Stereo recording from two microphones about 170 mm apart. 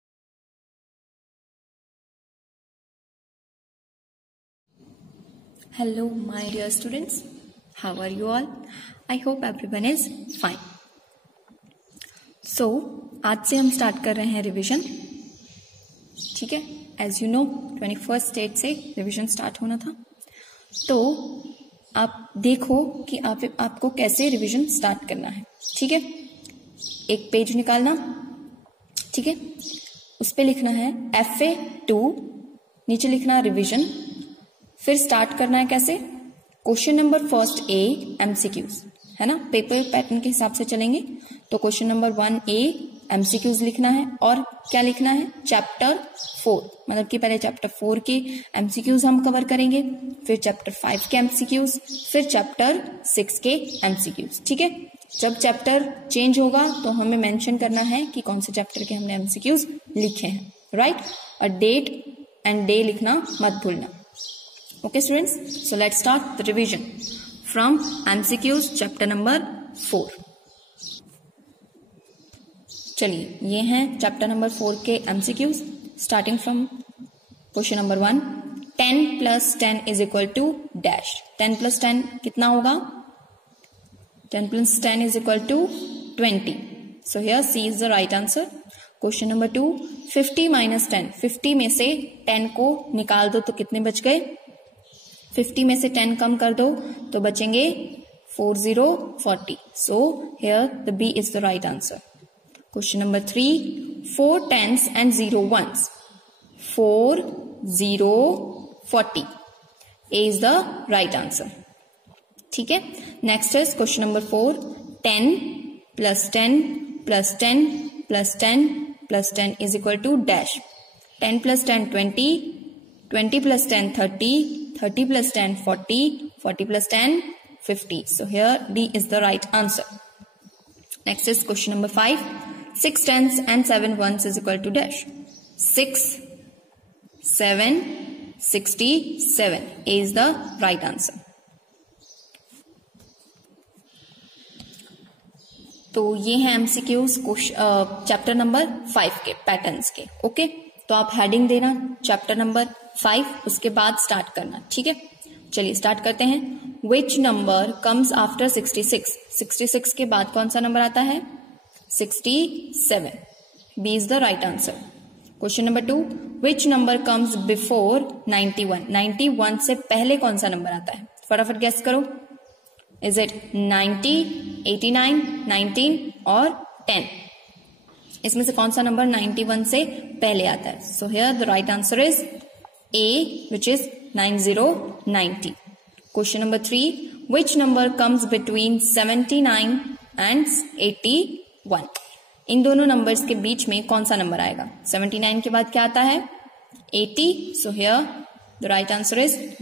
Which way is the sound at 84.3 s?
40° left (ahead or behind).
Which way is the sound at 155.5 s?
35° left (ahead or behind).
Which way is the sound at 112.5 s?
40° left (ahead or behind).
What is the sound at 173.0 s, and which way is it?
A woman's voice, 35° left (ahead or behind).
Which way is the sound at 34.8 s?
40° left (ahead or behind).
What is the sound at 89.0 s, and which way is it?
A woman's voice, 40° left (ahead or behind).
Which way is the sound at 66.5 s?
40° left (ahead or behind).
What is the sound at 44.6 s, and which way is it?
A woman's voice, 40° left (ahead or behind).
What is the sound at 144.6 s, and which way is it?
Typing, 30° right (ahead or behind).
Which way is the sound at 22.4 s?
40° left (ahead or behind).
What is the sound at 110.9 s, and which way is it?
A woman's voice, 40° left (ahead or behind).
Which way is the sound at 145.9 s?
35° left (ahead or behind).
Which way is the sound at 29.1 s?
35° left (ahead or behind).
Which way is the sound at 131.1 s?
35° left (ahead or behind).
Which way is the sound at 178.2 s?
35° left (ahead or behind).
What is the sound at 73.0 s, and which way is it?
A woman's voice, 35° left (ahead or behind).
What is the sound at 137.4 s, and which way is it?
A woman's voice, 35° left (ahead or behind).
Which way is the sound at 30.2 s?
40° left (ahead or behind).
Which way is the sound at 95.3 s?
40° left (ahead or behind).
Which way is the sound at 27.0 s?
40° left (ahead or behind).